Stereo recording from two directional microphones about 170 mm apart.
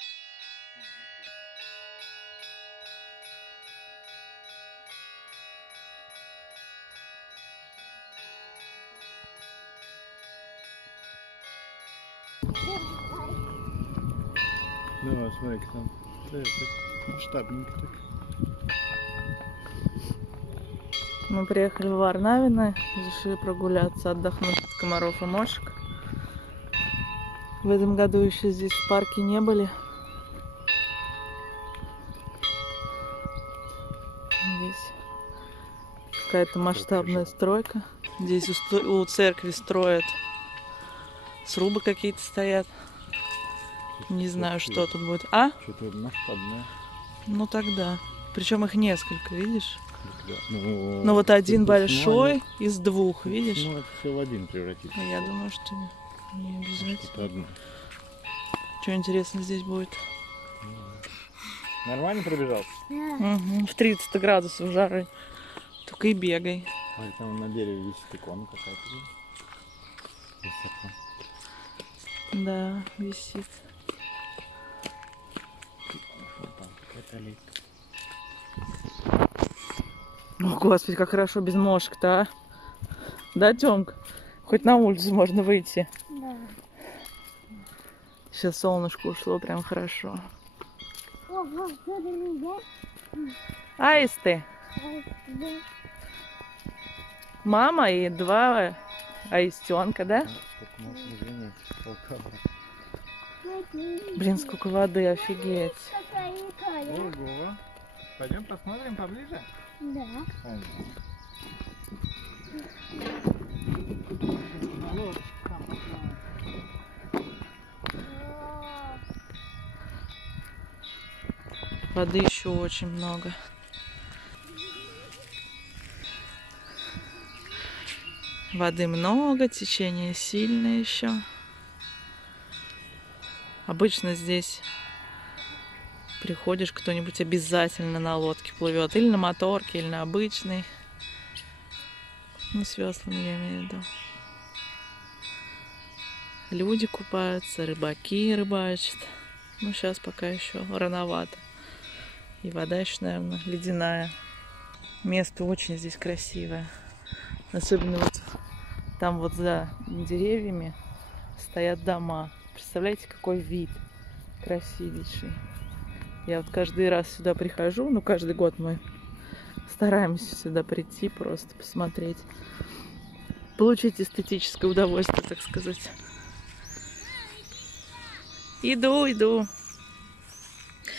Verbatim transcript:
No, Smek, tam to jest tak sztabник tak. Мы приехали в Варнавино, решили прогуляться, отдохнуть от комаров и мошек. В этом году еще здесь в парке не были. Здесь какая-то масштабная стройка. Здесь у церкви строят, срубы какие-то стоят. Не знаю, что тут будет. А? Что-то масштабное. Ну тогда. Причем их несколько, видишь? Да. Ну, Но вот один большой они... из двух, видишь? Ну, это все в один превратится. А я думаю, что не обязательно. Что интересно здесь будет? Нормально пробежал? Угу. В тридцать градусов жары. Только и бегай. А там на дереве висит икона какая-то. Высоко. Да, висит. О, Господи, как хорошо без мошек-то, а? Да, Тёмка? Хоть на улицу можно выйти. Да. Сейчас солнышко ушло, прям хорошо. Аисты. Мама и два аистенка, да? Блин, сколько воды, офигеть. Ого. Пойдем посмотрим поближе? Да. Воды еще очень много. Воды много, течение сильное еще. Обычно здесь приходишь, кто-нибудь обязательно на лодке плывет. Или на моторке, или на обычной. Ну, с веслами я имею в виду. Люди купаются, рыбаки рыбачат. Ну, сейчас пока еще рановато. И вода еще, наверное, ледяная. Место очень здесь красивое. Особенно вот там вот за деревьями стоят дома. Представляете, какой вид красивейший. Я вот каждый раз сюда прихожу, ну каждый год мы стараемся сюда прийти, просто посмотреть, получить эстетическое удовольствие, так сказать. Иду, иду.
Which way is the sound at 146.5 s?
Centre (ahead or behind).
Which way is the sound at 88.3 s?
20° left (ahead or behind).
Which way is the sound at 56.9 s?
50° left (ahead or behind).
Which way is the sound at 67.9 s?
45° left (ahead or behind).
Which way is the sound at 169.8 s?
20° left (ahead or behind).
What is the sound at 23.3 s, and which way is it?
Speech, 25° left (ahead or behind).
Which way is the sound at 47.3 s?
Centre (ahead or behind).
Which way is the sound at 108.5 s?
90° left.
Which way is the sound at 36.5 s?
25° left (ahead or behind).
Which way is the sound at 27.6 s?
30° left (ahead or behind).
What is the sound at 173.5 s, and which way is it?
Speech, 10° left (ahead or behind).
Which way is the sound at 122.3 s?
Centre (ahead or behind).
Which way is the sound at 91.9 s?
30° left (ahead or behind).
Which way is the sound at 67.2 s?
50° left (ahead or behind).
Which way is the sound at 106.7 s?
65° left (ahead or behind).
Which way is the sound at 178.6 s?
10° right (ahead or behind).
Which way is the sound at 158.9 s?
Centre (ahead or behind).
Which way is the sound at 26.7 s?
90° left.